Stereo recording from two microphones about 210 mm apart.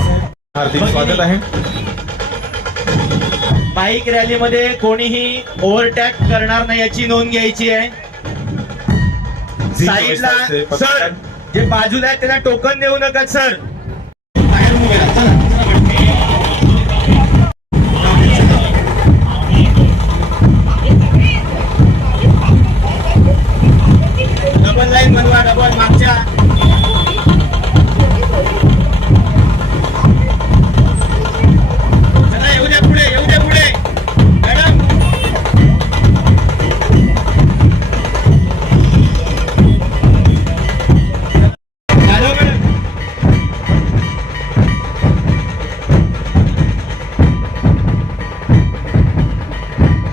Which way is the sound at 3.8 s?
10° left (ahead or behind).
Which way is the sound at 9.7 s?
10° left (ahead or behind).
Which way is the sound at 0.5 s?
10° left (ahead or behind).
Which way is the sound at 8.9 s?
10° left (ahead or behind).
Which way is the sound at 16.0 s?
35° left (ahead or behind).